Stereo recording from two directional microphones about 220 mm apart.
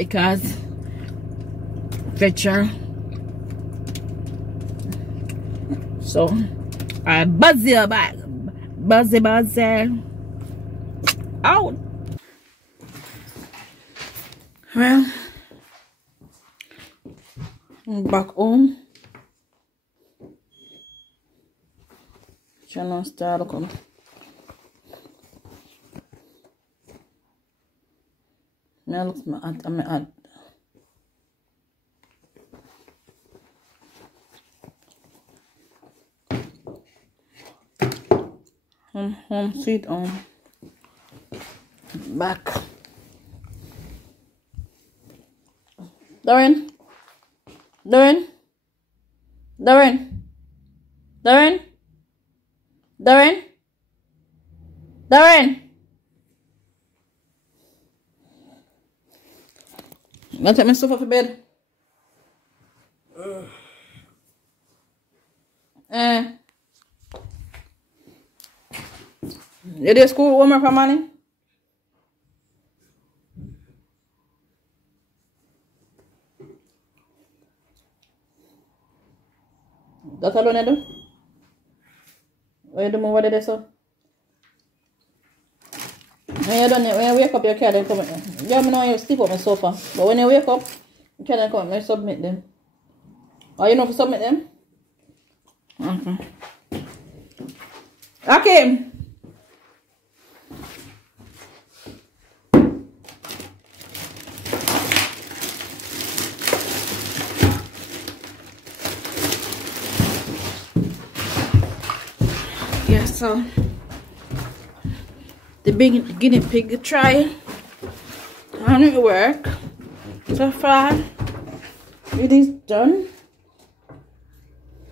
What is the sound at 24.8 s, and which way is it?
Clip-clop, 15° left (ahead or behind).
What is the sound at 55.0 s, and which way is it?
A woman's voice, 15° left (ahead or behind).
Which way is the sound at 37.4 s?
45° left (ahead or behind).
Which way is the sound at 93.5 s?
20° right (ahead or behind).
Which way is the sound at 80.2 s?
15° right (ahead or behind).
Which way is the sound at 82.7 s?
15° right (ahead or behind).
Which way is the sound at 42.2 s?
15° left (ahead or behind).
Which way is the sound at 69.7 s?
Centre (ahead or behind).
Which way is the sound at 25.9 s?
45° left (ahead or behind).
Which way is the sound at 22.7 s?
20° left (ahead or behind).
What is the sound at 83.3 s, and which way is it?
Speech, 15° right (ahead or behind).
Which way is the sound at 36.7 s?
25° left (ahead or behind).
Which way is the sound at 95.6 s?
10° right (ahead or behind).